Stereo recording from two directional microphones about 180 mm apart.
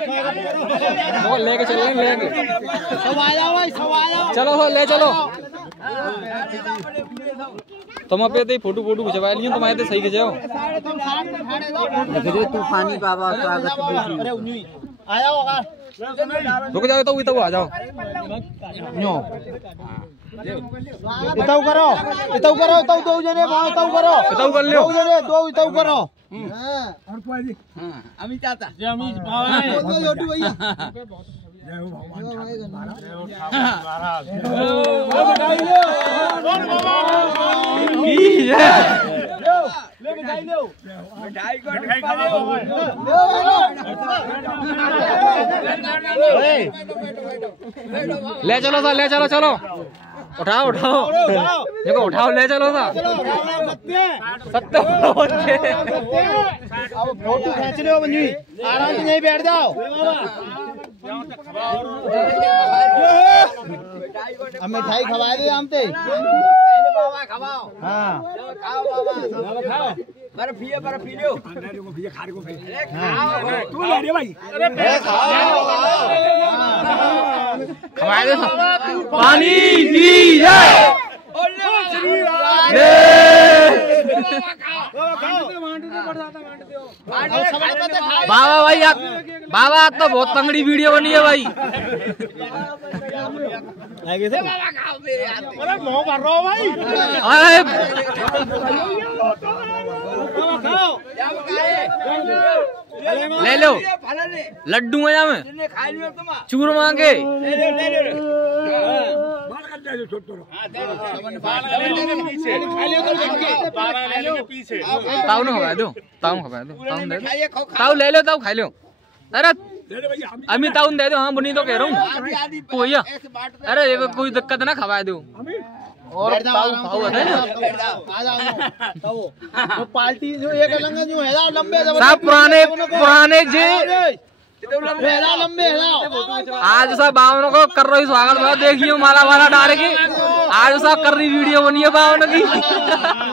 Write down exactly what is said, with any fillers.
वो लेके चल रहे लेंगे चलो हो ले चलो तुम अपने तो फोटो फोटो खिंचवा लियो तुम्हारे तो सही खिंचाओ तूफानी बाबा स्वागत रुक जाओ तो इतना आ जाओ इतना करो इतना करो इतना दो जने इतना करो इतना कर लो दो जने दो इतना करो हां और पाजी हां अमी चाचा जय अमी बाबा योटू भैया जय हो भगवान जय हो ठाकुर महाराज ओ बधाई लो बोल बाबा की जय ले बधाई लो बधाई को बधाई खा लो ले चलो सा ले चलो चलो उठाओ उठाओ देखो उठाओ ले चलो सा सत्य अब फोटो खींच लो बंजी आराम से नहीं बैठ जाओ हम मिठाई खवा दे हम ते बाबा खवाओ हां खाओ बाबा खाओ बर्फ पिए बर्फ पी लो अंदर को भैया खाने को अरे खाओ तू ले रे भाई अरे खाओ खवा दे पानी की जय ओले श्री राम बाबा भाई आप बाबा आप तो बहुत तंगड़ी वीडियो बनी है भाई अरे मुंह भर रहा हो भाई ले लो लड्डू है यहाँ में चूर मांगे ताऊ ना खवा दो ताऊ खवा दो ताऊ ले लो ताऊ खा लो अरे अमी ताऊ दे दो हाँ बुनी तो कह रहा हूँ कोई अरे कोई दिक्कत ना खवा दो और ताऊ खाओ है ना पार्टी जो एक अलग जो है ना लंबे सब पुराने पुराने जी लंबे आज सब बावन को कर रही स्वागत देखिए माला वाला डालेगी आज सब कर रही वीडियो बनी है बावन की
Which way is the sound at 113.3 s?
50° left (ahead or behind).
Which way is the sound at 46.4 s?
55° left (ahead or behind).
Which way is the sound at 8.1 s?
35° left (ahead or behind).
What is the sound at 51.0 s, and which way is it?
Speech, 30° left (ahead or behind).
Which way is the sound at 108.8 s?
65° left (ahead or behind).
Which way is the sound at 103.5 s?
Centre (ahead or behind).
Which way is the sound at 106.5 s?
10° left (ahead or behind).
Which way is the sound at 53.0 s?
35° left (ahead or behind).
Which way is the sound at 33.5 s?
30° left (ahead or behind).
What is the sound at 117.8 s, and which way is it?
A man's voice, 10° left (ahead or behind).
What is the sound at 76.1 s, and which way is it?
A man's voice, 75° left (ahead or behind).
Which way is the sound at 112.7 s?
65° left (ahead or behind).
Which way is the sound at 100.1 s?
70° left (ahead or behind).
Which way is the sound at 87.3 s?
45° left (ahead or behind).